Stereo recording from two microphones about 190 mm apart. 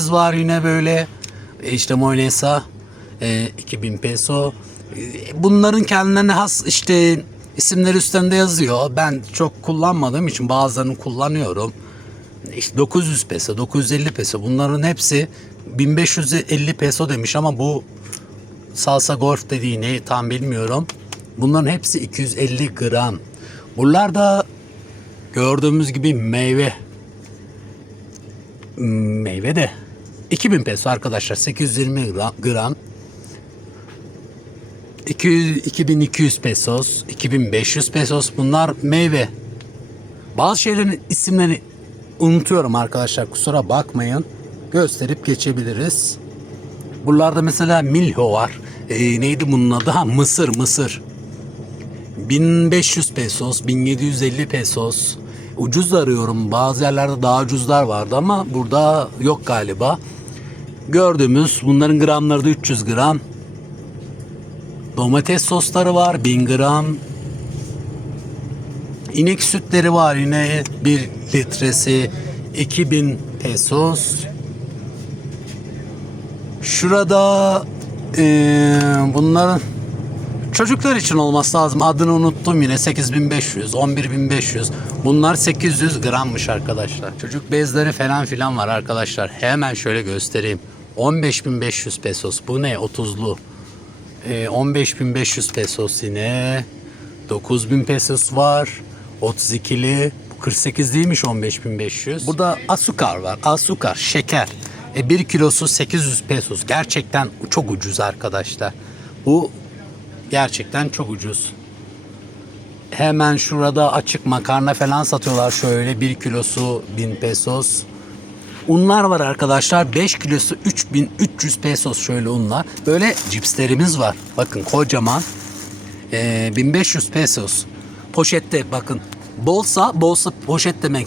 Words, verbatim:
var yine böyle. İşte Moynesa e, iki bin peso. E, bunların kendilerine has işte isimleri üstünde yazıyor. Ben çok kullanmadığım için bazılarını kullanıyorum. İşte dokuz yüz peso, dokuz yüz elli peso. Bunların hepsi bin beş yüz elli peso demiş ama bu salsa golf dediği ne tam bilmiyorum. Bunların hepsi iki yüz elli gram. Bunlar da gördüğümüz gibi meyve. Meyve de iki bin peso arkadaşlar. sekiz yüz yirmi gram. iki bin iki yüz pesos, iki bin beş yüz pesos. Bunlar meyve. Bazı şeylerin isimlerini unutuyorum arkadaşlar. Kusura bakmayın. Gösterip geçebiliriz. Buralarda mesela milho var. Ee, neydi bunun adı? Ha, mısır, mısır. bin beş yüz pesos, bin yedi yüz elli pesos. Ucuz arıyorum. Bazı yerlerde daha ucuzlar vardı ama burada yok galiba. Gördüğümüz bunların gramları da üç yüz gram. Domates sosları var bin gram. İnek sütleri var yine bir litresi iki bin pesos. Şurada ee, bunların çocuklar için olması lazım. Adını unuttum yine. sekiz bin beş yüz, on bir bin beş yüz. Bunlar sekiz yüz grammış arkadaşlar. Çocuk bezleri falan filan var arkadaşlar. Hemen şöyle göstereyim. on beş bin beş yüz pesos. Bu ne? otuzlu. Ee, on beş bin beş yüz pesos yine. dokuz bin pesos var. otuz ikili. kırk sekiz değilmiş on beş bin beş yüz. Burada asukar var. Asukar, şeker. E, bir kilosu sekiz yüz pesos. Gerçekten çok ucuz arkadaşlar. Bu gerçekten çok ucuz. Hemen şurada açık makarna falan satıyorlar şöyle. bir kilosu bin pesos. Unlar var arkadaşlar. beş kilosu üç bin üç yüz pesos şöyle unlar. Böyle cipslerimiz var. Bakın kocaman. Ee, bin beş yüz pesos. Poşette bakın. Bolsa, bolsa poşet demek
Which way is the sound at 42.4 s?
10° right (ahead or behind).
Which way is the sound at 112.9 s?
5° left (ahead or behind).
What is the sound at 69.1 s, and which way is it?
Speech, centre (ahead or behind).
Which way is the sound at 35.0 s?
5° left (ahead or behind).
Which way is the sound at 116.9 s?
15° left (ahead or behind).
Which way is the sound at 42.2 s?
Centre (ahead or behind).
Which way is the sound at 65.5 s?
5° left (ahead or behind).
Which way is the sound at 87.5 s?
Centre (ahead or behind).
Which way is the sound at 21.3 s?
15° left (ahead or behind).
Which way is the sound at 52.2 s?
Centre (ahead or behind).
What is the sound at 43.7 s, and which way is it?
Speech, 20° right (ahead or behind).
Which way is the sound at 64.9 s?
5° left (ahead or behind).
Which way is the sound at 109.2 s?
15° left (ahead or behind).